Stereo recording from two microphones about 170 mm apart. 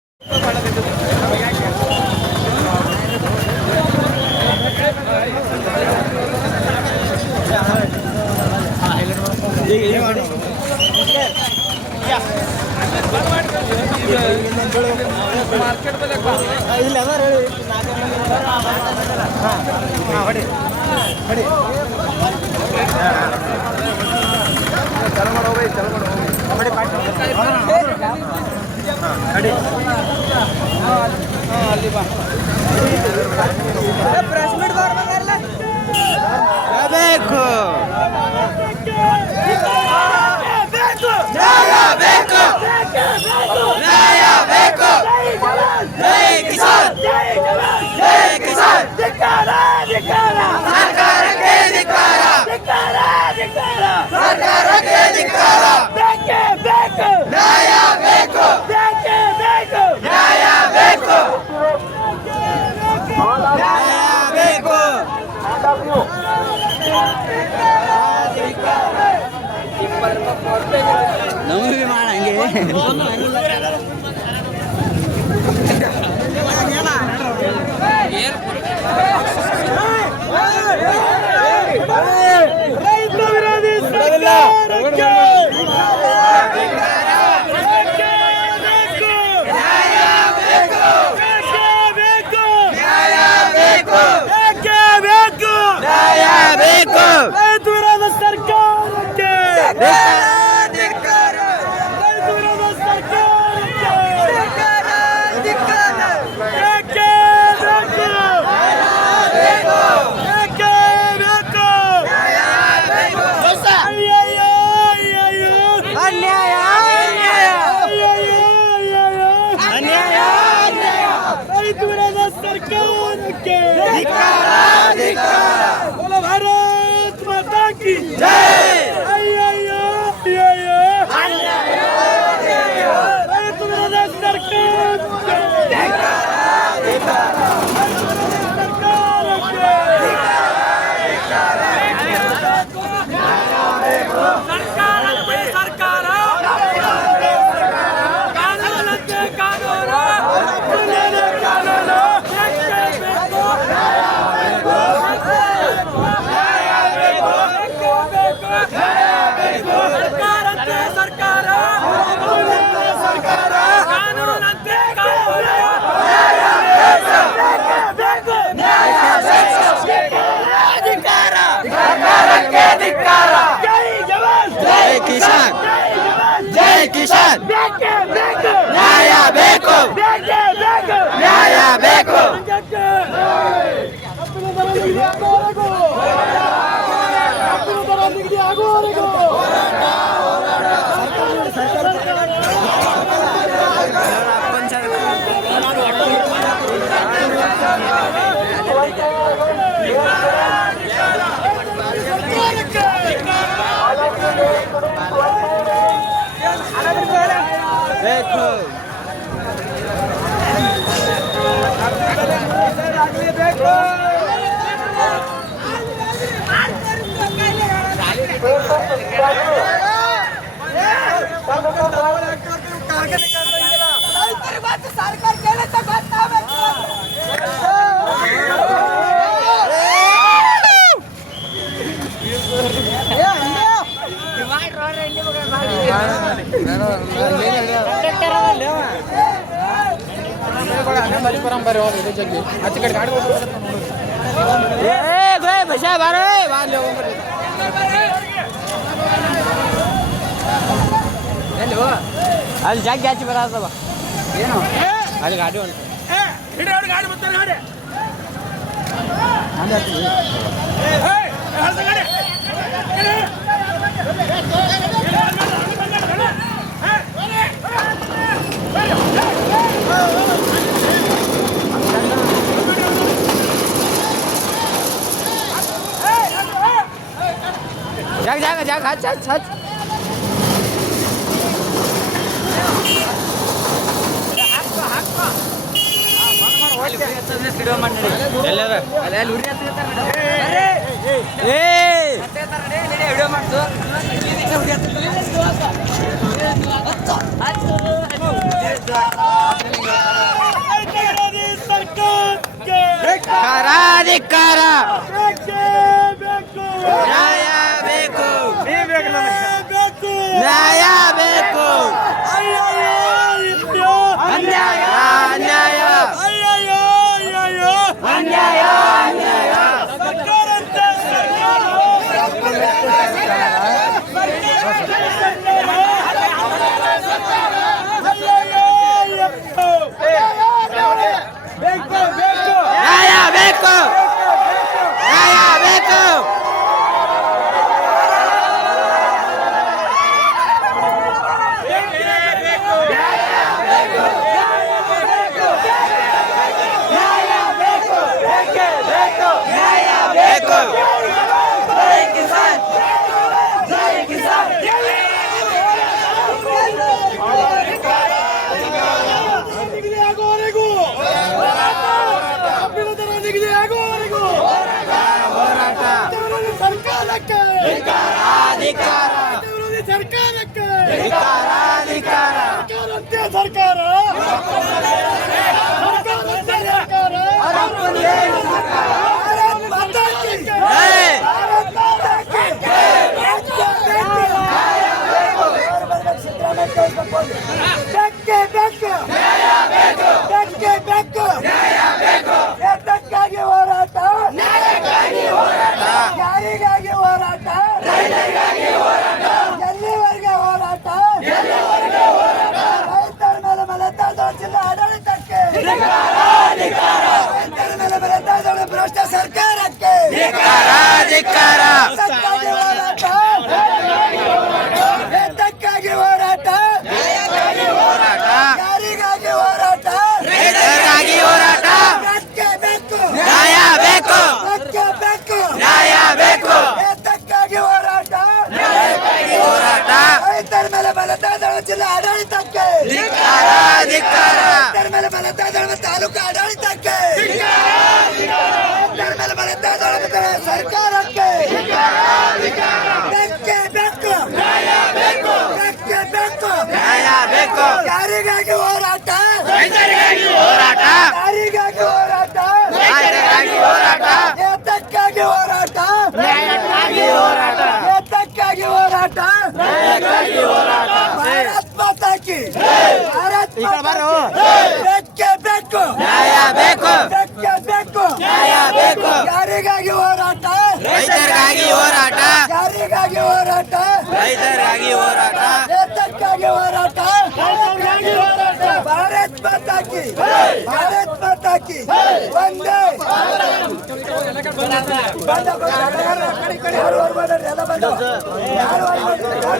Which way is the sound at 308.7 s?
5° left (ahead or behind).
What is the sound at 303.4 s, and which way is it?
Female singing, 5° right (ahead or behind).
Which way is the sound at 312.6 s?
10° left (ahead or behind).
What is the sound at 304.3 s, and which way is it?
A man's voice, 35° right (ahead or behind).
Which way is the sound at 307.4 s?
55° right (ahead or behind).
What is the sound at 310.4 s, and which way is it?
Crowd, 20° right (ahead or behind).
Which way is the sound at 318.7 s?
20° right (ahead or behind).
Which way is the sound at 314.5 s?
Centre (ahead or behind).